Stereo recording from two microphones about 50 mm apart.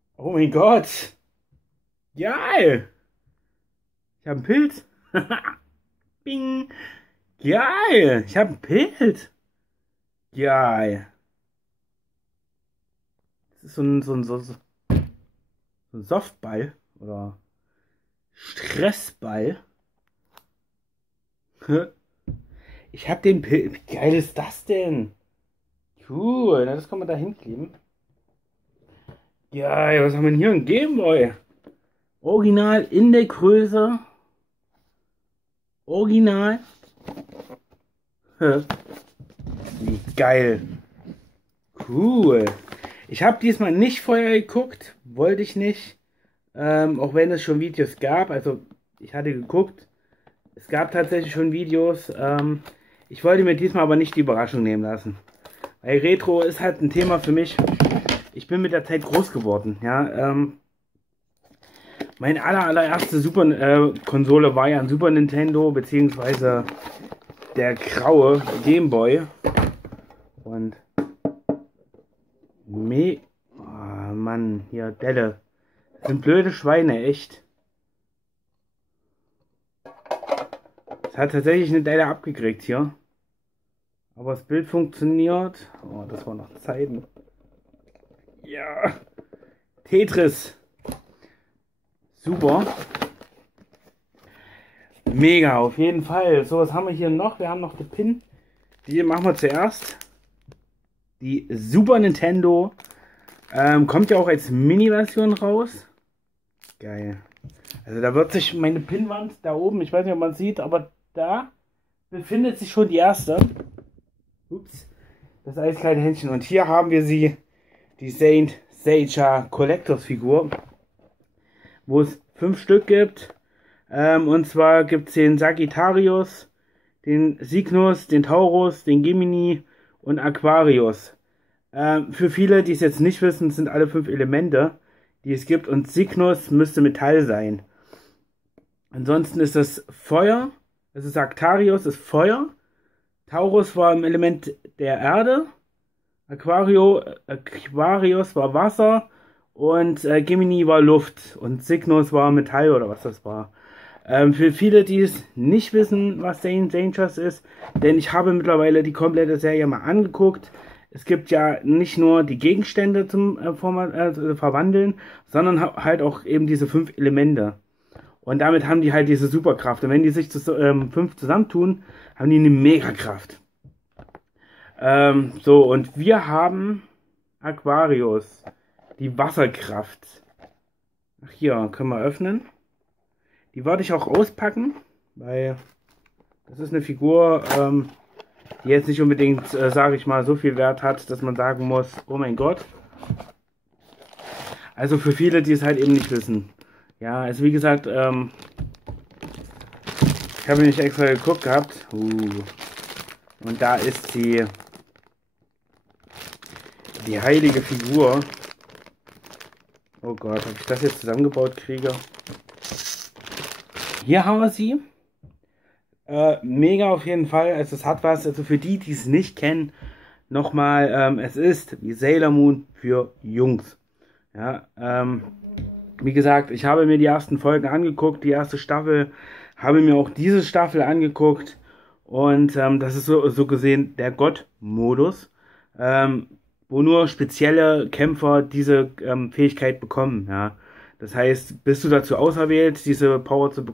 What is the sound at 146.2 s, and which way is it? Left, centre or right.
A man's voice, centre.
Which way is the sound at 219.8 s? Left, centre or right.
Centre.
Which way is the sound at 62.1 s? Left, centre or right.
Centre.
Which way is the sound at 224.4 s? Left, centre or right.
Centre.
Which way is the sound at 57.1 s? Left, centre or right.
Centre.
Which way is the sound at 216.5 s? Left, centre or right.
Centre.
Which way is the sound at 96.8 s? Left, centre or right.
Left.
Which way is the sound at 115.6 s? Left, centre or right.
Left.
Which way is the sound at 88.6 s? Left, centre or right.
Centre.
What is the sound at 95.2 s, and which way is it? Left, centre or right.
Speech, centre.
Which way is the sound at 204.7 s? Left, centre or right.
Left.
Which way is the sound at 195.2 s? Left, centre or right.
Centre.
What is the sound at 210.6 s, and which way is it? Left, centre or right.
Speech, centre.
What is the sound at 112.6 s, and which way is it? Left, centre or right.
Speech, right.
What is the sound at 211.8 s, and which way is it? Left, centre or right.
Speech, centre.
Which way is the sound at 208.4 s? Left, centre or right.
Centre.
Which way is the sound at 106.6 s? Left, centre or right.
Left.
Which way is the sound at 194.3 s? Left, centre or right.
Centre.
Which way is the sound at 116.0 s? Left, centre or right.
Left.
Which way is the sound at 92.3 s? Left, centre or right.
Centre.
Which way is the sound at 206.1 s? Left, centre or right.
Right.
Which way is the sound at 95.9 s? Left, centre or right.
Left.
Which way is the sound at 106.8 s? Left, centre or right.
Left.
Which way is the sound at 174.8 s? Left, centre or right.
Centre.